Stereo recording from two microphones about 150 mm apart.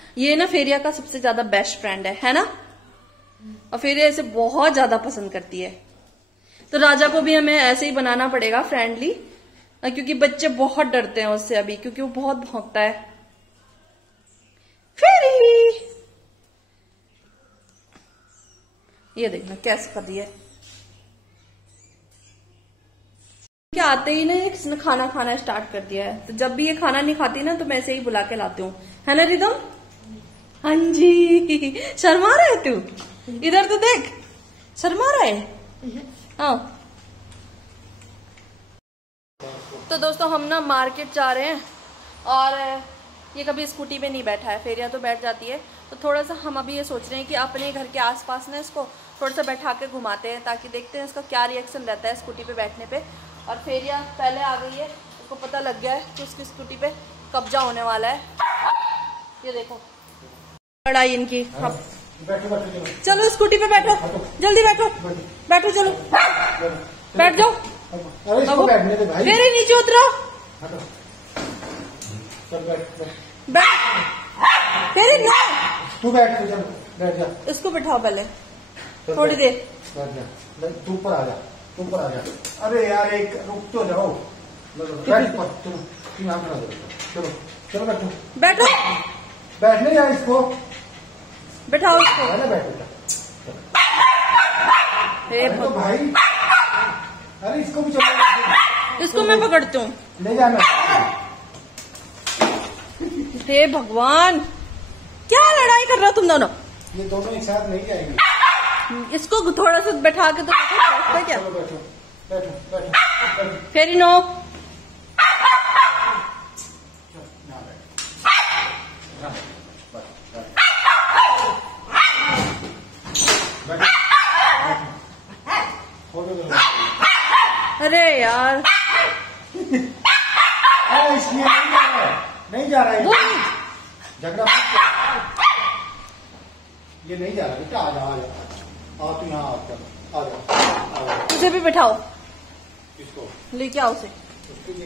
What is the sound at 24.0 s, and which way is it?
A woman's voice, 25° left (ahead or behind).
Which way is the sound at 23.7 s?
Centre (ahead or behind).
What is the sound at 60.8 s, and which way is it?
A woman's voice, centre (ahead or behind).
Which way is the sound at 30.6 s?
10° right (ahead or behind).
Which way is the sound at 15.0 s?
Centre (ahead or behind).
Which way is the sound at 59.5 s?
20° right (ahead or behind).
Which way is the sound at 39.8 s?
10° right (ahead or behind).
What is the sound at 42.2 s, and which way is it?
A woman's voice, 5° right (ahead or behind).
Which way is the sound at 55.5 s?
20° right (ahead or behind).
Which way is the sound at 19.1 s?
10° right (ahead or behind).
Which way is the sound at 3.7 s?
Centre (ahead or behind).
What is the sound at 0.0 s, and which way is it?
A woman's voice, centre (ahead or behind).